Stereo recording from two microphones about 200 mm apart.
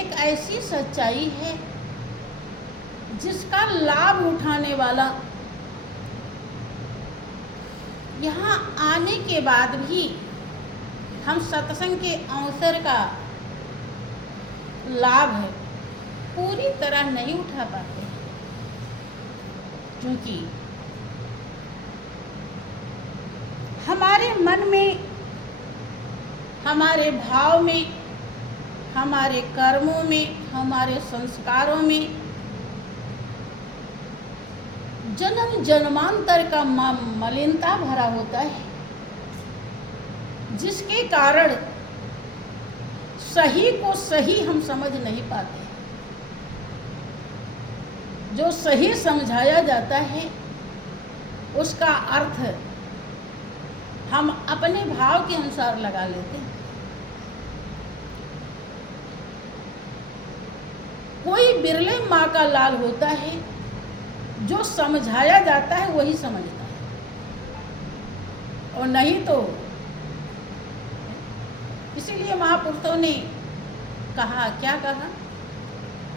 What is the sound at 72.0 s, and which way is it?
A woman's voice, 20° right (ahead or behind).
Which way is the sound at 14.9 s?
20° right (ahead or behind).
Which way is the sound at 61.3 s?
20° right (ahead or behind).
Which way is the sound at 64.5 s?
20° right (ahead or behind).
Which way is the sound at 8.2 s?
20° right (ahead or behind).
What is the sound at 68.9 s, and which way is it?
A woman's voice, 20° right (ahead or behind).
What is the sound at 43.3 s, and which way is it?
A woman's voice, 20° right (ahead or behind).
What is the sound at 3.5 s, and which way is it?
A woman's voice, 20° right (ahead or behind).